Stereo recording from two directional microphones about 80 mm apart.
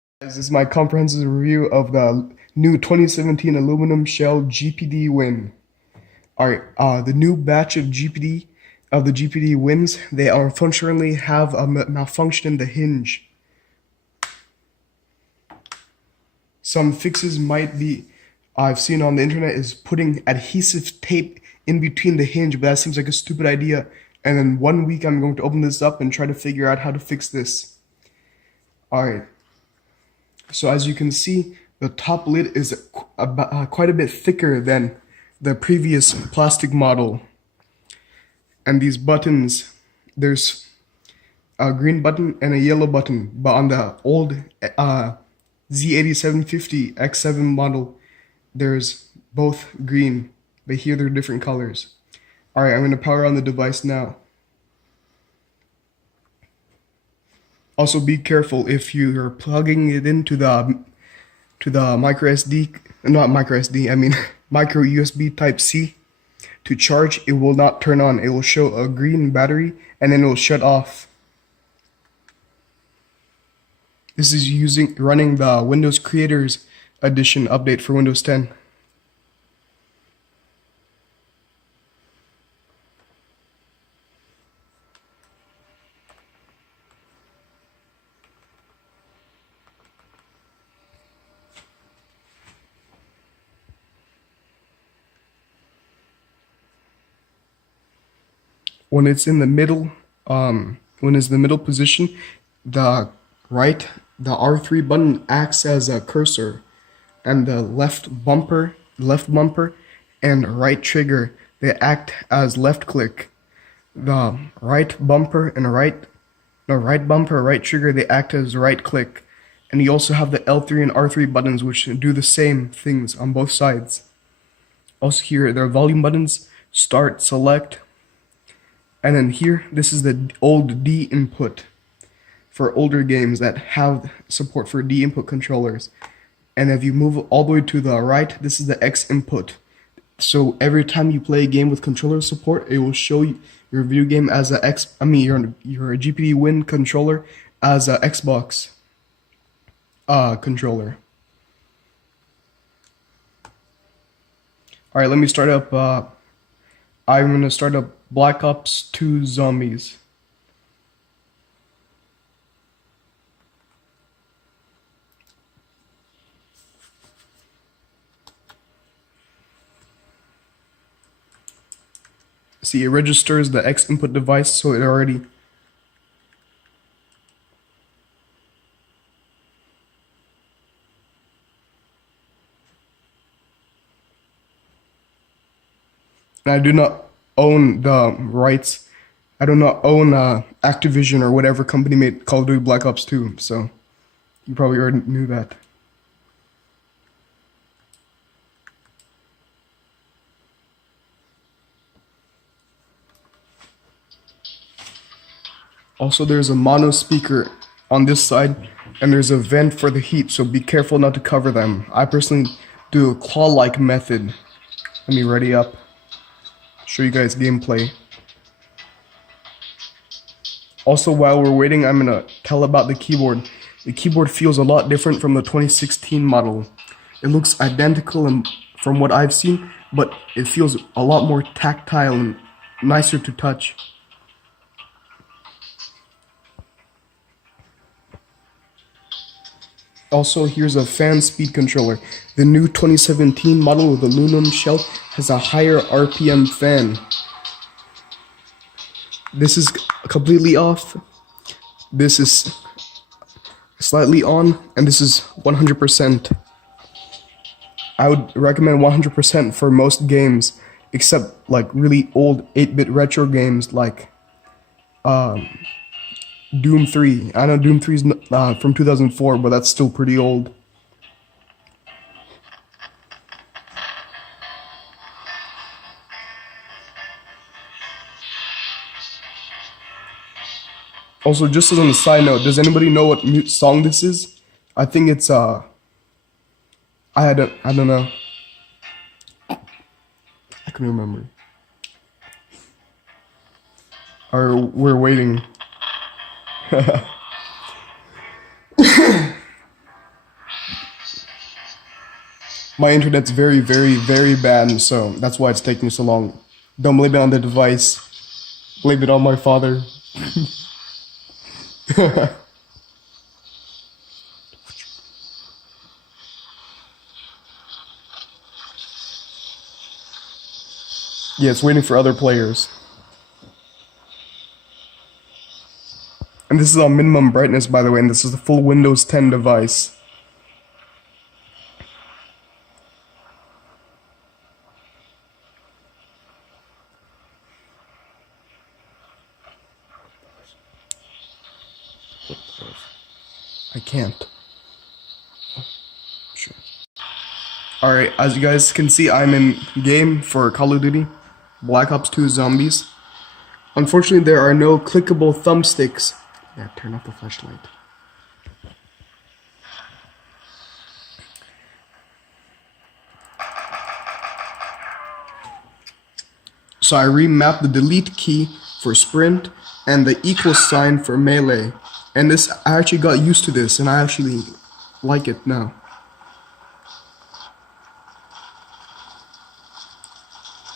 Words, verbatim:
This is my comprehensive review of the new twenty seventeen aluminum shell G P D Win. Alright, uh, the new batch of G P D of the G P D Wins, they unfortunately have a malfunction in the hinge. Some fixes might be, I've seen on the internet, is putting adhesive tape in between the hinge, but that seems like a stupid idea. And then one week I'm going to open this up and try to figure out how to fix this. Alright. So as you can see, the top lid is a, a, uh, quite a bit thicker than the previous plastic model. And these buttons, there's a green button and a yellow button, but on the old uh, Z eighty-seven fifty X seven model, there's both green, but here they're different colors. Alright, I'm going to power on the device now. Also, be careful if you're plugging it into the to the micro S D, not micro S D, I mean micro U S B Type C to charge, it will not turn on. It will show a green battery and then it will shut off. This is using running the Windows Creators Edition update for Windows ten. When it's in the middle, um, when it's in the middle position, the right, the R three button acts as a cursor, and the left bumper, left bumper, and right trigger, they act as left click. The right bumper and right, the right bumper, right trigger, they act as right click, and you also have the L three and R three buttons, which do the same things on both sides. Also here, there are volume buttons, start, select. And then here, this is the old D input for older games that have support for D input controllers. And if you move all the way to the right, this is the X input. So every time you play a game with controller support, it will show you your video game as a X. I mean your your G P D Win controller as a Xbox uh, controller. All right, let me start up. Uh, I'm gonna start up Black Ops two Zombies. See, it registers the X input device, so it already and I do not own the rights. I do not own uh, Activision or whatever company made Call of Duty Black Ops two, so you probably already knew that. Also, there's a mono speaker on this side, and there's a vent for the heat, so be careful not to cover them. I personally do a claw-like method. Let me ready up, show you guys gameplay. Also, while we're waiting, I'm gonna tell about the keyboard. The keyboard feels a lot different from the twenty sixteen model. It looks identical and from what I've seen, but it feels a lot more tactile and nicer to touch. Also, here's a fan speed controller. The new twenty seventeen model with aluminum shell has a higher R P M fan. This is completely off, this is slightly on, and this is one hundred percent. I would recommend one hundred percent for most games, except like really old eight bit retro games like um, Doom three. I know Doom three is uh, from two thousand four, but that's still pretty old. Also, just as on a side note, does anybody know what song this is? I think it's, uh, I don't, I don't know. I couldn't remember. Or we're waiting. My internet's very, very, very bad, so that's why it's taking so long. Don't blame it on the device. Blame it on my father. Yeah, it's waiting for other players. And this is on minimum brightness, by the way, and this is the full Windows ten device. I can't. Oh, sure. Alright, as you guys can see, I'm in game for Call of Duty Black Ops two Zombies. Unfortunately, there are no clickable thumbsticks. Yeah, turn off the flashlight. So I remapped the delete key for sprint and the equal sign for melee. And this, I actually got used to this, and I actually like it now.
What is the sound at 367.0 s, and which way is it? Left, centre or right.
Speech, left.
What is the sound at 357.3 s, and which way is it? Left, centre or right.
Speech, centre.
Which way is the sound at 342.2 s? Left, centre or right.
Centre.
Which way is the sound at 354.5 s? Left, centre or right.
Left.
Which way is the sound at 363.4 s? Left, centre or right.
Right.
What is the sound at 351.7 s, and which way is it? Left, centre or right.
Speech, left.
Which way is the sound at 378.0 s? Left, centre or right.
Centre.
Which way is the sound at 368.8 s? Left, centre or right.
Left.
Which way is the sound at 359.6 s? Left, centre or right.
Centre.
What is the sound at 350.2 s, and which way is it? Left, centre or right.
Speech, left.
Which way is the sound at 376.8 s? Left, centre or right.
Centre.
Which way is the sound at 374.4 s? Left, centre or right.
Centre.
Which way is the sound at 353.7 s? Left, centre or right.
Left.